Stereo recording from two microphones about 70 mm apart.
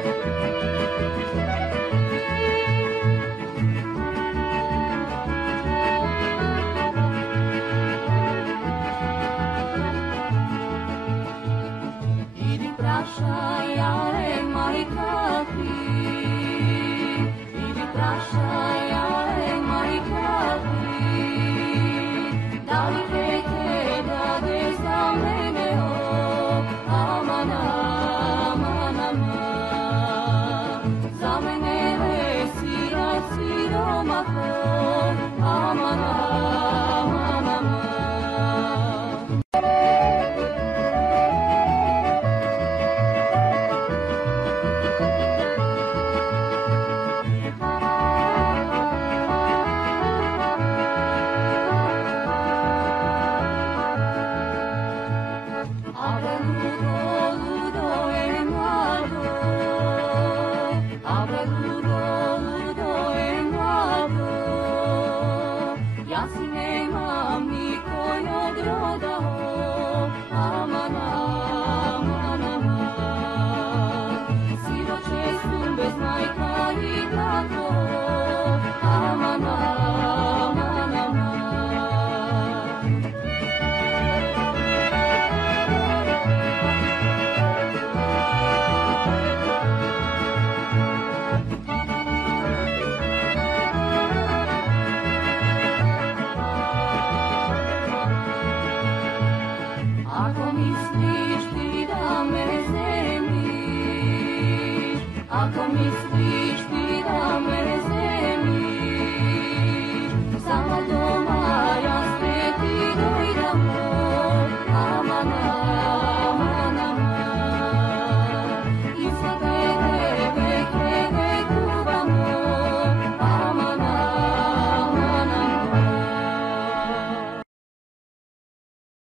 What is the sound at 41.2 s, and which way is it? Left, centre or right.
Music, centre.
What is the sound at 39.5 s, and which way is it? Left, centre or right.
Music, centre.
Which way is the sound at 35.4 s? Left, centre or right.
Left.